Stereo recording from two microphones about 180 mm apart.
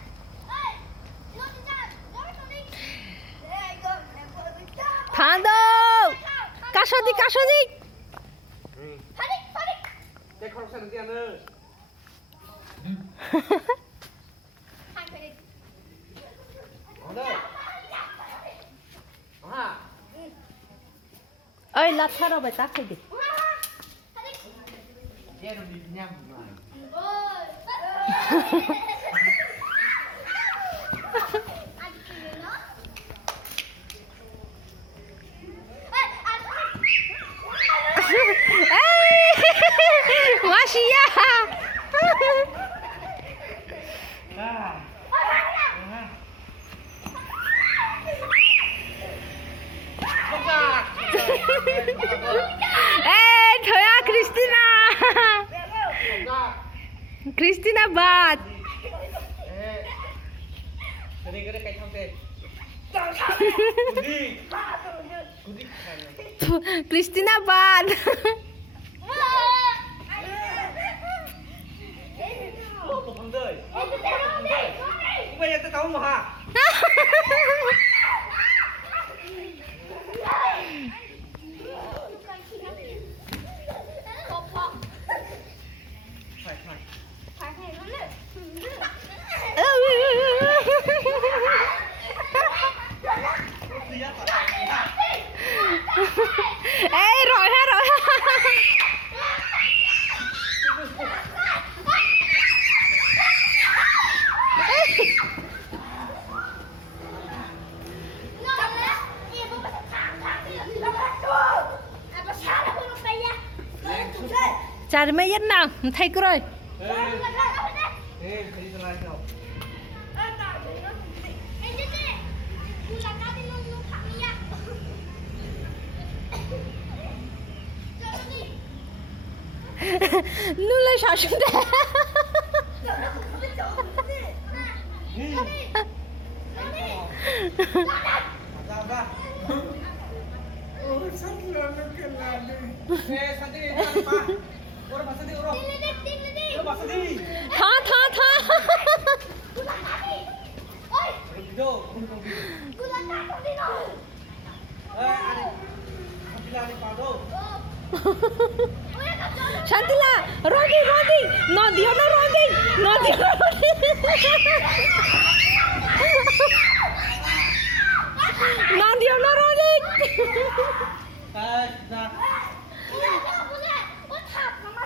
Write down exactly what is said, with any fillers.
ফাঁদো কাশদি কাশদি ফাদি ফাদি দেখো সেটা দিয়া না হাই ফাদি ওদা হ্যাঁ ơi lát thao đâu bài tác hay đi Masya Eh, thoya Christina. Christina bat. Eh. Tadi kena kai thong te. Kudi. Kudi. Christina bat. Oh, không rơi. Không rơi. Bây giờ tôi cáu mà hả? Ê rồi ha rồi ha. Chả mấy ít nào thấy cứ rồi. Nula শাশুড়ি থা থা থা Shantila, Rodi, Rodi, no dio no Rodi, no dio no Rodi. No dio no Rodi.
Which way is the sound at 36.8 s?
15° left (ahead or behind).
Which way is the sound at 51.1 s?
10° left (ahead or behind).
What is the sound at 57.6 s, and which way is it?
Speech, 5° left (ahead or behind).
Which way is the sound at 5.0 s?
15° right (ahead or behind).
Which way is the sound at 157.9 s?
30° right (ahead or behind).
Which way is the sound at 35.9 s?
15° left (ahead or behind).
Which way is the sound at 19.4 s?
5° right (ahead or behind).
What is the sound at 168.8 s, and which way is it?
A child's voice, 35° right (ahead or behind).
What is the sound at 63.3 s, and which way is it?
Speech, 10° left (ahead or behind).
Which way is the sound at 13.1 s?
Centre (ahead or behind).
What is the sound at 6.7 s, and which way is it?
Speech, 15° right (ahead or behind).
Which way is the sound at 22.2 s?
40° left (ahead or behind).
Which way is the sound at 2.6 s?
Centre (ahead or behind).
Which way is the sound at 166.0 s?
20° right (ahead or behind).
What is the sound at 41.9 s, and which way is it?
Dog, 10° left (ahead or behind).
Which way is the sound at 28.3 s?
15° right (ahead or behind).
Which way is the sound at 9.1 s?
20° right (ahead or behind).